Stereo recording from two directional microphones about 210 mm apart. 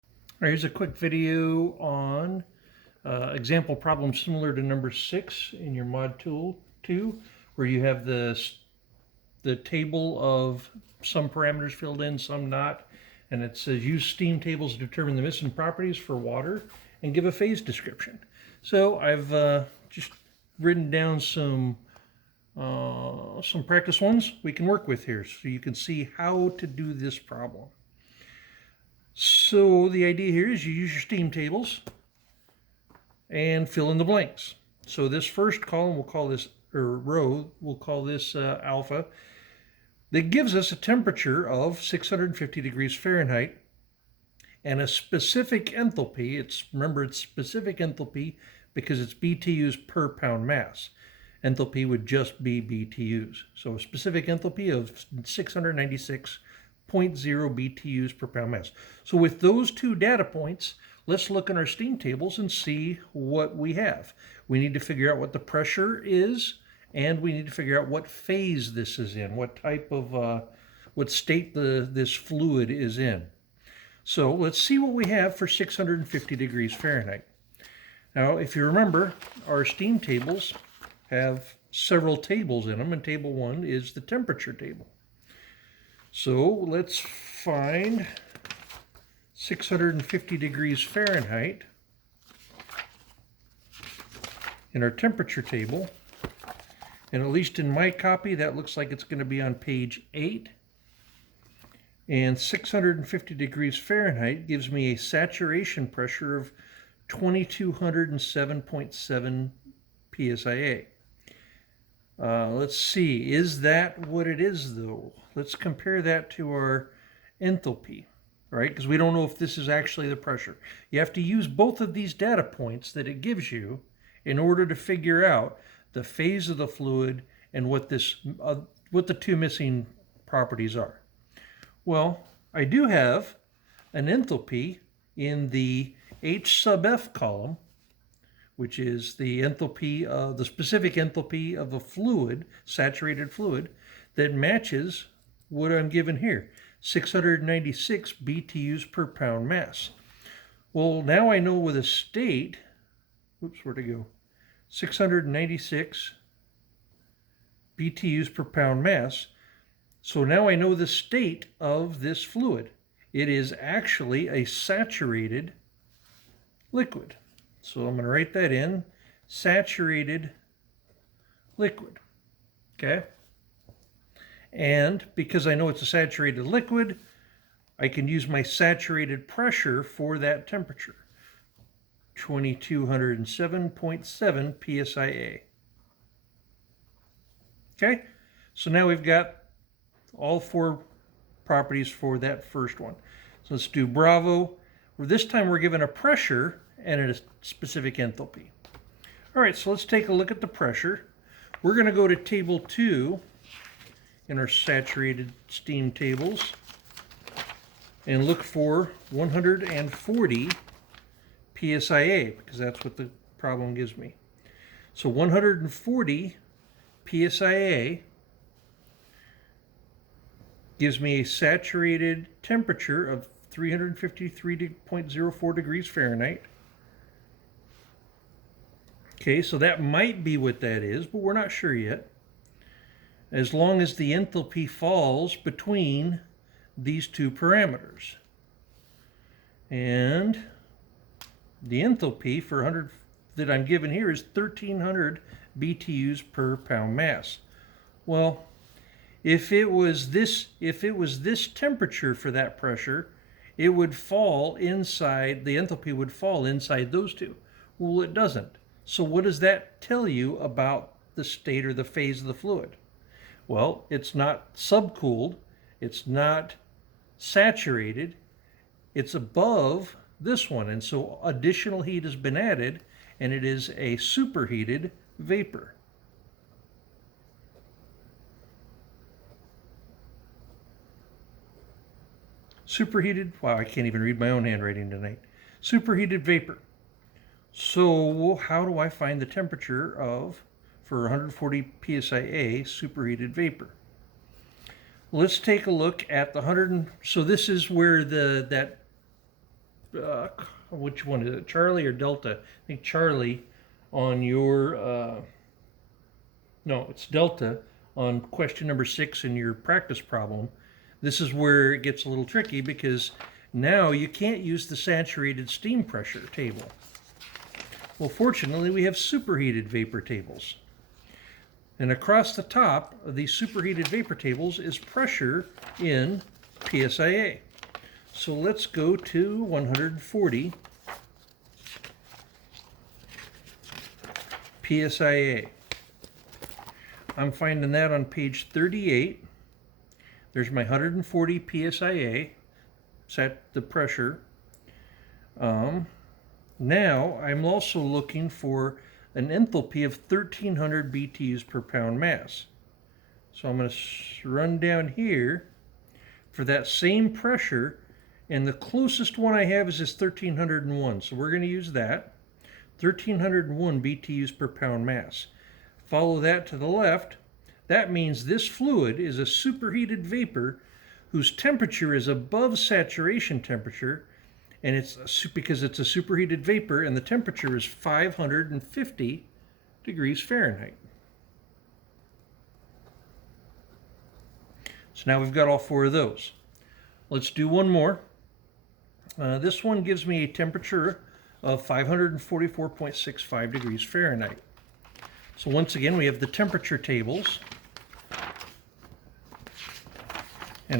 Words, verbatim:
All right, here's a quick video on uh, example problem similar to number six in your mod tool two, where you have the, the table of some parameters filled in, some not, and it says use steam tables to determine the missing properties for water and give a phase description. So I've uh, just written down some uh, some practice ones we can work with here so you can see how to do this problem. So the idea here is you use your steam tables and fill in the blanks. So this first column, we'll call this, or row, we'll call this uh, alpha. That gives us a temperature of six hundred fifty degrees Fahrenheit and a specific enthalpy. It's, remember, it's specific enthalpy because it's B T Us per pound mass. Enthalpy would just be B T Us. So a specific enthalpy of six hundred ninety-six point zero B T Us per pound mass. So with those two data points, let's look in our steam tables and see what we have. We need to figure out what the pressure is, and we need to figure out what phase this is in, what type of, uh, what state the this fluid is in. So let's see what we have for six hundred fifty degrees Fahrenheit. Now, if you remember, our steam tables have several tables in them, and table one is the temperature table. So let's find six hundred fifty degrees Fahrenheit in our temperature table. And at least in my copy, that looks like it's going to be on page eight. And six hundred fifty degrees Fahrenheit gives me a saturation pressure of twenty-two oh seven point seven P S I A. Uh, let's see, is that what it is though? Let's compare that to our enthalpy, right? Because we don't know if this is actually the pressure. You have to use both of these data points that it gives you in order to figure out the phase of the fluid and what this, uh, what the two missing properties are. Well, I do have an enthalpy in the H sub F column, which is the enthalpy, uh, the specific enthalpy of a fluid, saturated fluid, that matches what I'm given here, six hundred ninety-six B T Us per pound mass. Well, now I know with a state, whoops, where'd it go? six hundred ninety-six B T Us per pound mass. So now I know the state of this fluid. It is actually a saturated liquid. So I'm going to write that in, saturated liquid, okay? And because I know it's a saturated liquid, I can use my saturated pressure for that temperature, twenty-two oh seven point seven P S I A. Okay, so now we've got all four properties for that first one. So let's do Bravo. This time we're given a pressure and a specific enthalpy. All right, so let's take a look at the pressure. We're going to go to table two in our saturated steam tables and look for one hundred forty P S I A, because that's what the problem gives me. So one hundred forty P S I A Gives me a saturated temperature of three hundred fifty-three point zero four degrees Fahrenheit. Okay, so that might be what that is, but we're not sure yet. As long as the enthalpy falls between these two parameters. And the enthalpy for one hundred that I'm given here is thirteen hundred B T Us per pound mass. Well, if it was this if it was this temperature for that pressure, it would fall inside, the enthalpy would fall inside those two. Well, it doesn't. So what does that tell you about the state or the phase of the fluid? Well, it's not subcooled, it's not saturated, it's above this one, and so additional heat has been added, and it is a superheated vapor. Superheated, wow, I can't even read my own handwriting tonight. Superheated vapor. So how do I find the temperature of, for one hundred forty P S I A, superheated vapor? Let's take a look at the one hundred, so this is where the, that, uh, which one is it, Charlie or Delta? I think Charlie on your, uh, no, it's Delta on question number six in your practice problem. This is where it gets a little tricky because now you can't use the saturated steam pressure table. Well, fortunately, we have superheated vapor tables. And across the top of these superheated vapor tables is pressure in P S I A. So let's go to one hundred forty P S I A. I'm finding that on page thirty-eight. There's my one hundred forty P S I A, set the pressure. Um, now I'm also looking for an enthalpy of thirteen hundred B T Us per pound mass. So I'm going to run down here for that same pressure, and the closest one I have is this thirteen hundred one. So we're going to use that, thirteen hundred one B T Us per pound mass. Follow that to the left. That means this fluid is a superheated vapor whose temperature is above saturation temperature, and it's a, because it's a superheated vapor, and the temperature is five hundred fifty degrees Fahrenheit. So now we've got all four of those. Let's do one more. Uh, this one gives me a temperature of five hundred forty-four point six five degrees Fahrenheit. So once again, we have the temperature tables.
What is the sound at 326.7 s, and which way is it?
Speech, 50° left (ahead or behind).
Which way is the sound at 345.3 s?
50° left (ahead or behind).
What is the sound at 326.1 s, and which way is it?
Crumpling, 30° left (ahead or behind).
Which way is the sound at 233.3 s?
50° left (ahead or behind).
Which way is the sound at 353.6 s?
50° left (ahead or behind).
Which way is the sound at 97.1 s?
50° left (ahead or behind).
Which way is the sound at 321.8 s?
50° left (ahead or behind).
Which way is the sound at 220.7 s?
50° left (ahead or behind).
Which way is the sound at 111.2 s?
50° left (ahead or behind).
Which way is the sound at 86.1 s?
50° left (ahead or behind).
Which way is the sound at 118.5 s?
50° left (ahead or behind).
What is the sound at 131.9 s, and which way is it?
Speech, 50° left (ahead or behind).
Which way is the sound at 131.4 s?
50° left (ahead or behind).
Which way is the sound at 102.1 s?
50° left (ahead or behind).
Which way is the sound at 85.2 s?
50° left (ahead or behind).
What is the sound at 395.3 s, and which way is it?
Speech, 50° left (ahead or behind).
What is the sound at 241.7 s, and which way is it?
Speech, 50° left (ahead or behind).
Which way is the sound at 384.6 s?
50° left (ahead or behind).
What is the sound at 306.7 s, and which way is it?
Speech, 50° left (ahead or behind).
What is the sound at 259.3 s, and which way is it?
Speech, 50° left (ahead or behind).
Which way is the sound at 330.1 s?
50° left (ahead or behind).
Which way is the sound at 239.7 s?
50° left (ahead or behind).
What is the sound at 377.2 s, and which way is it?
Speech, 50° left (ahead or behind).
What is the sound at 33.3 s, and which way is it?
Speech, 50° left (ahead or behind).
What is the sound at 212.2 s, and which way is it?
Speech, 50° left (ahead or behind).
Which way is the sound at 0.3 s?
50° left (ahead or behind).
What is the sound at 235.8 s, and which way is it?
Speech, 50° left (ahead or behind).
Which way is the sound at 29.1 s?
50° left (ahead or behind).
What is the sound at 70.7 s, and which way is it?
Speech, 50° left (ahead or behind).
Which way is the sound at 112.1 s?
50° left (ahead or behind).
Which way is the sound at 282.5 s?
50° left (ahead or behind).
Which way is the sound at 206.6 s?
30° left (ahead or behind).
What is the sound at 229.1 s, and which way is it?
Speech, 50° left (ahead or behind).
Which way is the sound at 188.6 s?
50° left (ahead or behind).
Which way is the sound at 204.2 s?
50° left (ahead or behind).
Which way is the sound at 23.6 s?
50° left (ahead or behind).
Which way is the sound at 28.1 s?
50° left (ahead or behind).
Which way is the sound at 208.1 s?
50° left (ahead or behind).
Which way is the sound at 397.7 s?
5° left (ahead or behind).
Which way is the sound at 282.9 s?
50° left (ahead or behind).